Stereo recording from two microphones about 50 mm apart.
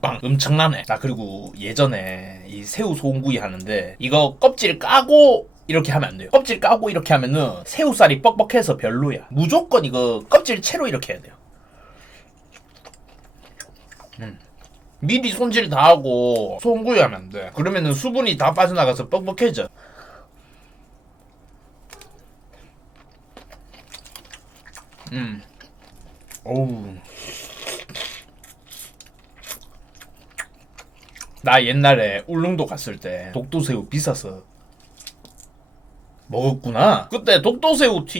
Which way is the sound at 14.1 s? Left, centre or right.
Left.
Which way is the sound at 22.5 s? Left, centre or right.
Left.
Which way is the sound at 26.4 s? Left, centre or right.
Left.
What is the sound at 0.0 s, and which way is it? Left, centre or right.
Speech, centre.